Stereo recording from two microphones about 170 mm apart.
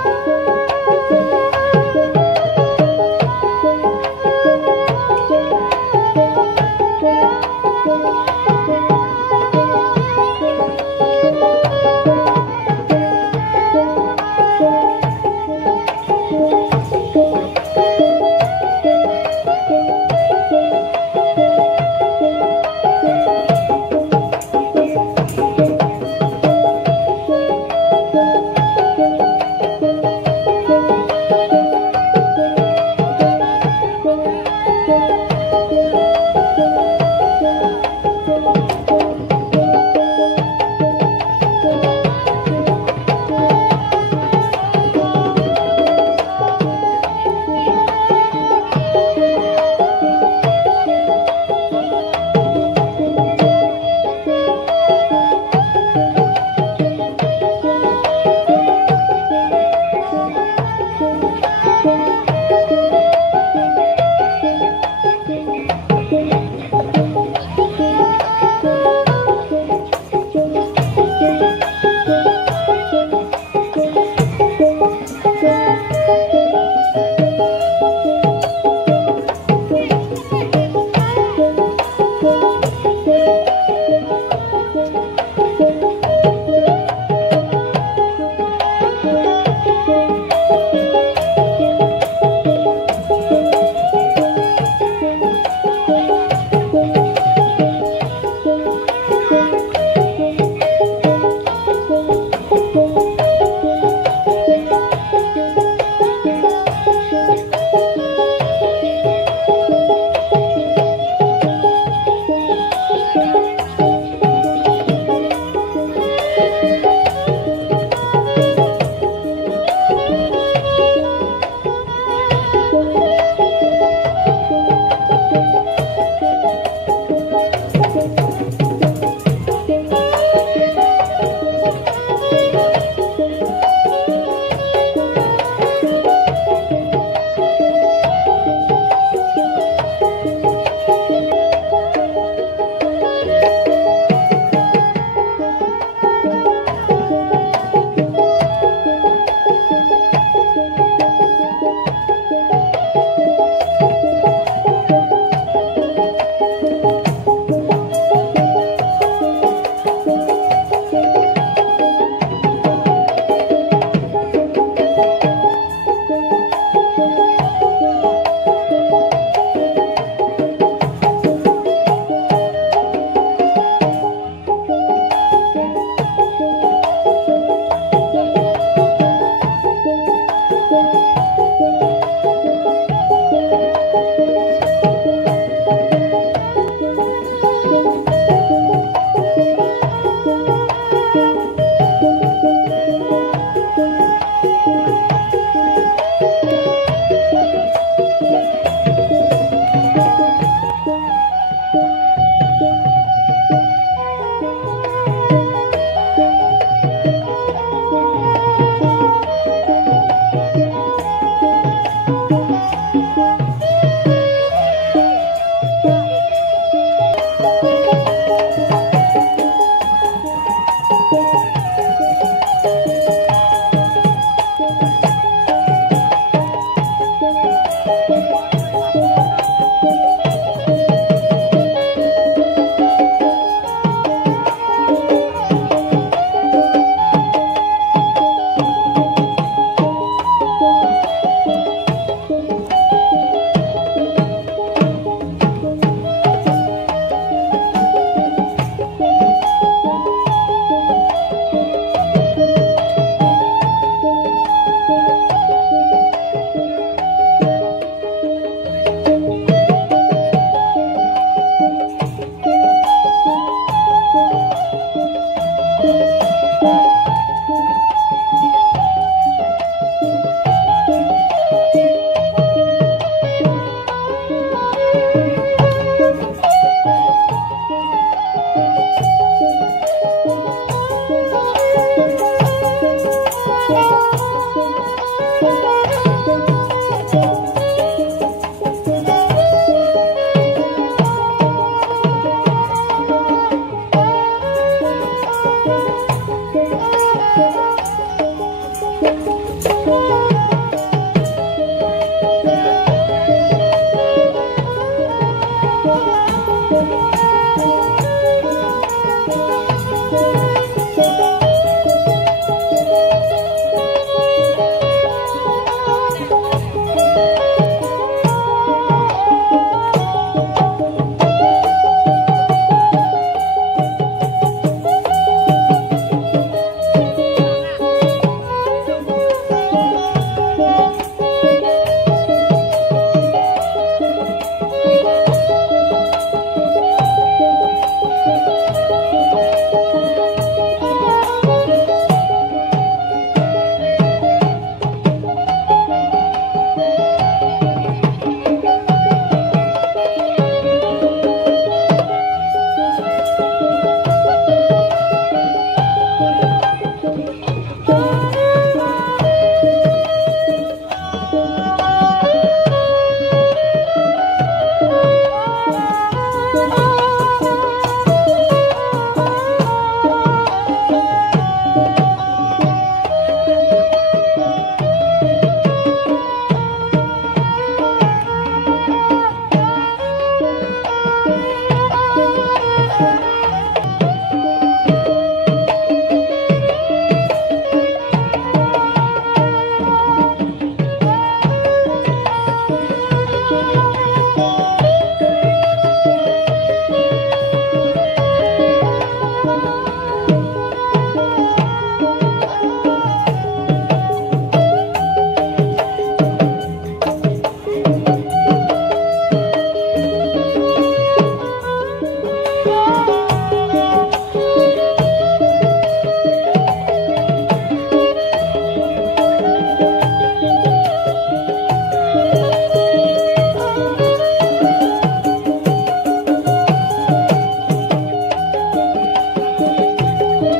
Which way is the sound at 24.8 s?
30° right (ahead or behind).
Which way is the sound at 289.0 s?
50° right (ahead or behind).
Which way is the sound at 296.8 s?
50° right (ahead or behind).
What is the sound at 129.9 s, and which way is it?
Music, 35° right (ahead or behind).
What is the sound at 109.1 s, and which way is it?
Music, 45° right (ahead or behind).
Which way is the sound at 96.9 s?
50° right (ahead or behind).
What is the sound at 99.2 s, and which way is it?
Music, 40° right (ahead or behind).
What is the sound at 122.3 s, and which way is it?
Music, 45° right (ahead or behind).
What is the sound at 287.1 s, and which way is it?
Music, 45° right (ahead or behind).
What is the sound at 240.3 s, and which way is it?
Music, 35° right (ahead or behind).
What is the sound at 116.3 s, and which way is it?
Music, 45° right (ahead or behind).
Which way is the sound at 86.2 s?
45° right (ahead or behind).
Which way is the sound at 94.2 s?
55° right (ahead or behind).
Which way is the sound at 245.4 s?
55° right (ahead or behind).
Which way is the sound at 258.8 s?
55° right (ahead or behind).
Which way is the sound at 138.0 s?
50° right (ahead or behind).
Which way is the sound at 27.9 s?
30° right (ahead or behind).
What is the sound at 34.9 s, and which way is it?
Music, 35° right (ahead or behind).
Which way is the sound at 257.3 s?
65° right (ahead or behind).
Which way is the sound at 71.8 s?
30° right (ahead or behind).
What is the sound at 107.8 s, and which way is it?
Music, 30° right (ahead or behind).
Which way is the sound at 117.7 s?
40° right (ahead or behind).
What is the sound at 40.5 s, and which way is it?
Music, 50° right (ahead or behind).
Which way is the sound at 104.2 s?
35° right (ahead or behind).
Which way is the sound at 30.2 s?
35° right (ahead or behind).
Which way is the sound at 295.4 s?
45° right (ahead or behind).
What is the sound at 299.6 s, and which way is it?
Music, 45° right (ahead or behind).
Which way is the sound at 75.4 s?
30° right (ahead or behind).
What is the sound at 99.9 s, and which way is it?
Music, 55° right (ahead or behind).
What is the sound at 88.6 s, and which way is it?
Music, 40° right (ahead or behind).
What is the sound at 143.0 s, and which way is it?
Music, 50° right (ahead or behind).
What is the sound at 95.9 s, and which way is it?
Music, 40° right (ahead or behind).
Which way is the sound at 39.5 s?
35° right (ahead or behind).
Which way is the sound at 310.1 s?
50° right (ahead or behind).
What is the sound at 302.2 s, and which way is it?
Music, 50° right (ahead or behind).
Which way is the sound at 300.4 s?
50° right (ahead or behind).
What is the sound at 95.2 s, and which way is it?
Music, 45° right (ahead or behind).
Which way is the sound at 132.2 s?
40° right (ahead or behind).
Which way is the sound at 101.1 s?
40° right (ahead or behind).